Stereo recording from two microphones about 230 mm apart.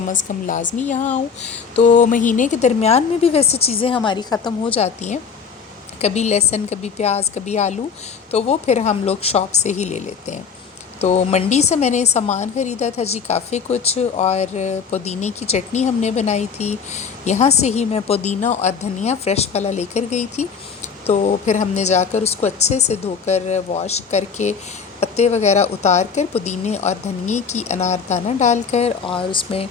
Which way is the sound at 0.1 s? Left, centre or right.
Left.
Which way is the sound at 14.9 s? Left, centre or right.
Left.